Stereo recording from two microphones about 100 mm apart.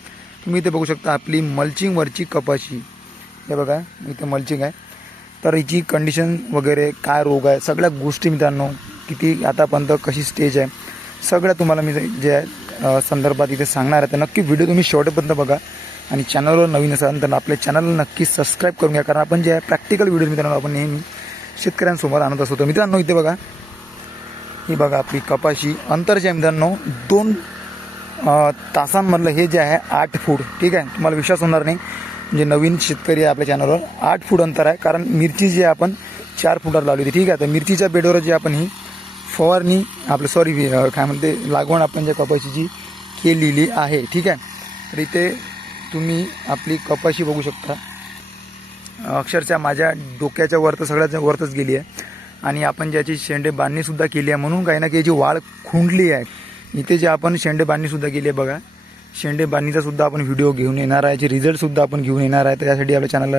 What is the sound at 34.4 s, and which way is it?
Speech, 20° right (ahead or behind).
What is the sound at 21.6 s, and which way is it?
Speech, 30° right (ahead or behind).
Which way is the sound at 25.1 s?
10° right (ahead or behind).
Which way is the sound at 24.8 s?
25° right (ahead or behind).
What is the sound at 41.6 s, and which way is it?
Speech, 60° right (ahead or behind).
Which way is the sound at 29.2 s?
20° right (ahead or behind).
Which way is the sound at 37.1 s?
20° right (ahead or behind).